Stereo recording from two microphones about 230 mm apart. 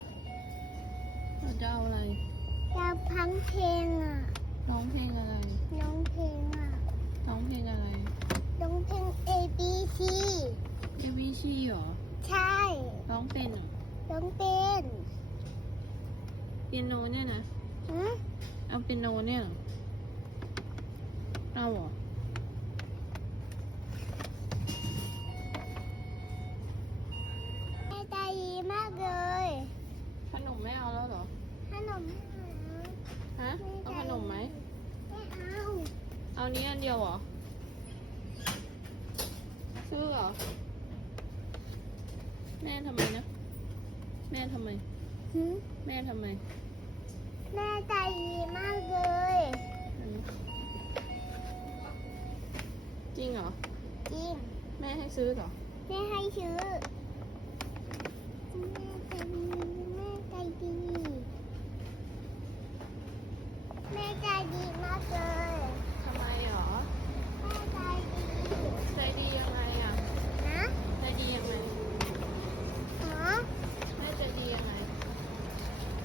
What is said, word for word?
เราจะเอาอะไรจะฟังเพลงอ่ะร้องเพลงอะไรร้องเพลงอ่ะร้องเพลงอะไรร้องเพลง A B C A B C เหรอใช่ร้องเป็นเหรอร้องเป็นเปียโนเนี่ยนะเอาเปียโนเนี่ยเหรอเอาเหรอแม่ใจดีมากเลยขนมไม่เอาแล้วเหรอขนมฮะเอาขนมไหมไม่เอาเอานี้อันเดียวเหรอซื้อเหรอแม่ทำไมนะแม่ทำไมแม่ทำไมแม่ใจดีมากเลยจริงเหรอจริงแม่ให้ซื้อเหรอแม่ให้ซื้อแม่ใจดีแม่ใจดีแม่ใจดีมากเลยทำไมเหรอแม่ใจดีใจดียังไงอ่ะนะใจดียังไงฮะแม่ใจดียังไง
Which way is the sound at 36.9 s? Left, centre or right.
Right.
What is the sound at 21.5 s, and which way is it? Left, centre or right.
Vehicle, centre.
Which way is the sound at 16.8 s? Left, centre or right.
Centre.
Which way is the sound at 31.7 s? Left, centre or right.
Centre.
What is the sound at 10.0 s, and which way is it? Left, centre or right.
A child's voice, centre.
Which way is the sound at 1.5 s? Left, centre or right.
Centre.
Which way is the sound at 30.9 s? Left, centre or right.
Right.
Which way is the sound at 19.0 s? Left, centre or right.
Centre.